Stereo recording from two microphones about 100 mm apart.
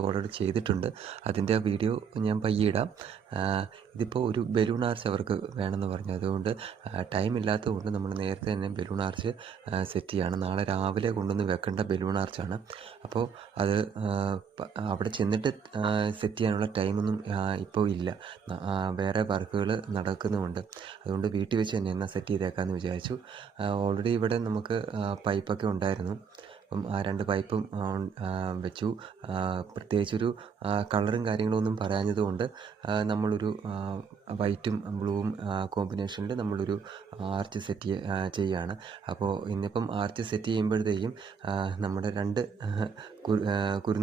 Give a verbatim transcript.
Already ചെയ്തിട്ടുണ്ട്. അതിൻ്റെ ആ വീഡിയോ ഞാൻ പയ്യെ ഇടാം. ഇതിപ്പോൾ ഒരു ബലൂൺ ആർച്ച് അവർക്ക് വേണമെന്ന് പറഞ്ഞു. അതുകൊണ്ട് ടൈം ഇല്ലാത്തത് കൊണ്ട് നമ്മൾ നേരത്തെ തന്നെ ബലൂൺ ആർച്ച് സെറ്റ് ചെയ്യുകയാണ്. നാളെ രാവിലെ കൊണ്ടുവന്ന് വെക്കേണ്ട ബലൂൺ ആർച്ചാണ്. അപ്പോൾ അത് അവിടെ ചെന്നിട്ട് സെറ്റ് ചെയ്യാനുള്ള ടൈമൊന്നും ഇപ്പോൾ ഇല്ല, വേറെ വർക്കുകൾ നടക്കുന്നുമുണ്ട്. അതുകൊണ്ട് വീട്ടിൽ വെച്ച് തന്നെ എന്നാൽ സെറ്റ് ചെയ്തേക്കാമെന്ന് വിചാരിച്ചു. ഓൾറെഡി ഇവിടെ നമുക്ക് പൈപ്പൊക്കെ ഉണ്ടായിരുന്നു. അപ്പം ആ രണ്ട് പൈപ്പും വെച്ചു. പ്രത്യേകിച്ചൊരു കളറും കാര്യങ്ങളൊന്നും പറയാഞ്ഞതുകൊണ്ട് നമ്മളൊരു വൈറ്റും ബ്ലൂവും കോമ്പിനേഷനിൽ നമ്മളൊരു ആർച്ച് സെറ്റ് ചെയ്യുകയാണ്. അപ്പോൾ ഇന്നിപ്പം ആർച്ച് സെറ്റ് ചെയ്യുമ്പോഴത്തേക്കും നമ്മുടെ രണ്ട് കുരു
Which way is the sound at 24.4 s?
50° right (ahead or behind).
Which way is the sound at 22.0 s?
55° right (ahead or behind).